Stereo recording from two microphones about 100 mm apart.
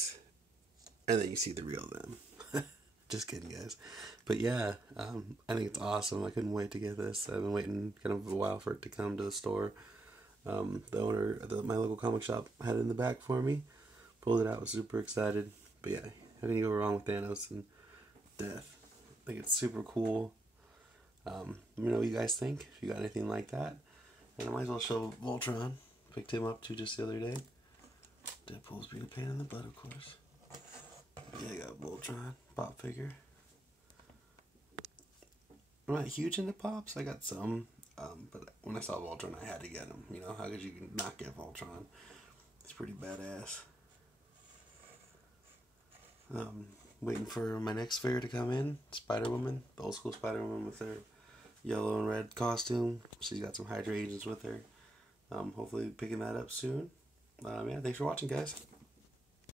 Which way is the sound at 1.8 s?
15° right (ahead or behind).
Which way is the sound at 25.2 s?
55° left (ahead or behind).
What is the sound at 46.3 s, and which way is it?
Speech, 15° left (ahead or behind).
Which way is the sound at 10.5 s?
40° right (ahead or behind).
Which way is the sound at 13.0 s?
45° right (ahead or behind).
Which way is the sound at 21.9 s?
Centre (ahead or behind).